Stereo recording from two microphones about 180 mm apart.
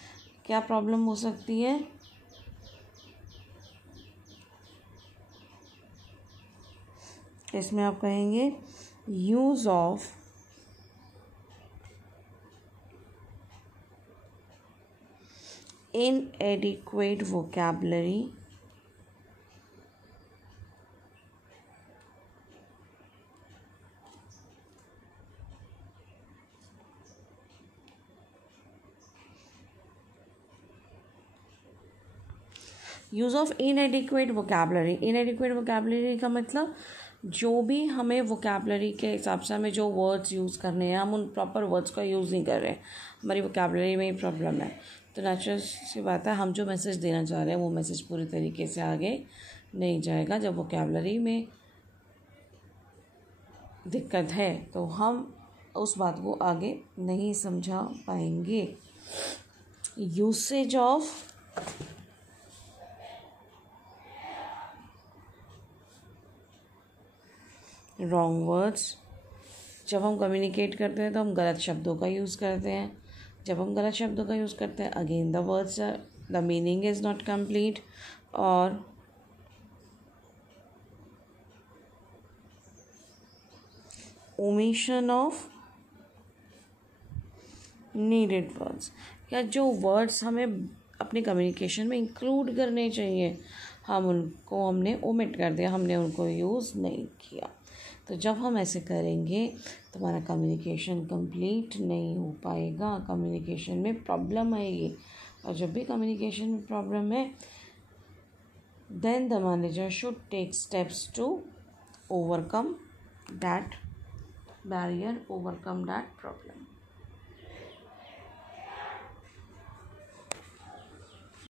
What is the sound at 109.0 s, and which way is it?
Speech, centre (ahead or behind).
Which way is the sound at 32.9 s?
Centre (ahead or behind).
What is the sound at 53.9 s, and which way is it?
A woman's voice, centre (ahead or behind).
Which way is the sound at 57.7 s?
25° right (ahead or behind).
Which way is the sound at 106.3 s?
5° left (ahead or behind).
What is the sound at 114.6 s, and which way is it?
Speech, centre (ahead or behind).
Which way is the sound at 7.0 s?
5° right (ahead or behind).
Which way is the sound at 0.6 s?
Centre (ahead or behind).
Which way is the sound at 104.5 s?
35° left (ahead or behind).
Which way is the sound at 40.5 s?
10° right (ahead or behind).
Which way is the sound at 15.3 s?
Centre (ahead or behind).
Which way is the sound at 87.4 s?
Centre (ahead or behind).